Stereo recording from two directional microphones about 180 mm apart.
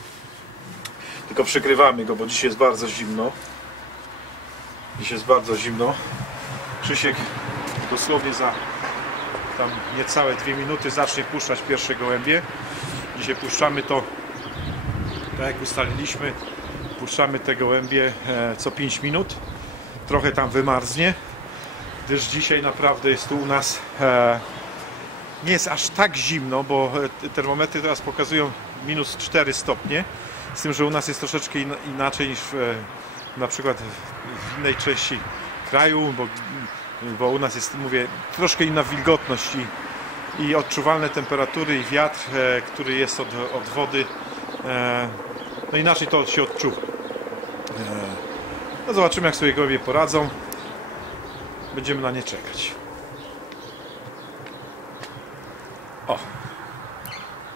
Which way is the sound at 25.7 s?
10° right (ahead or behind).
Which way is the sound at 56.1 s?
10° right (ahead or behind).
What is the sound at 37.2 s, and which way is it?
A man's voice, 15° right (ahead or behind).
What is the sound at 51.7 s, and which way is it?
Speech, 15° right (ahead or behind).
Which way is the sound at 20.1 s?
15° right (ahead or behind).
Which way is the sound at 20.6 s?
5° right (ahead or behind).